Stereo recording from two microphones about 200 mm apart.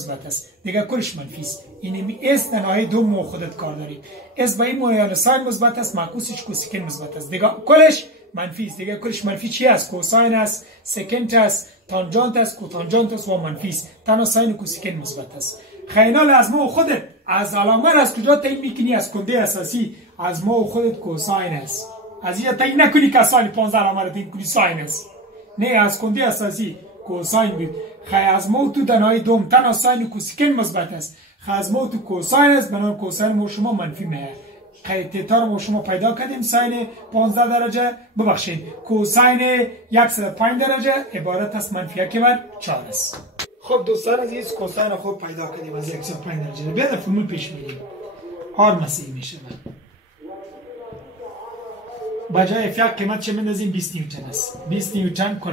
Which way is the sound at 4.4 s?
50° right (ahead or behind).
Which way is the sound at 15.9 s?
50° right (ahead or behind).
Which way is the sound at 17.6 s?
50° right (ahead or behind).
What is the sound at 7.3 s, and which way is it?
Speech, 60° right (ahead or behind).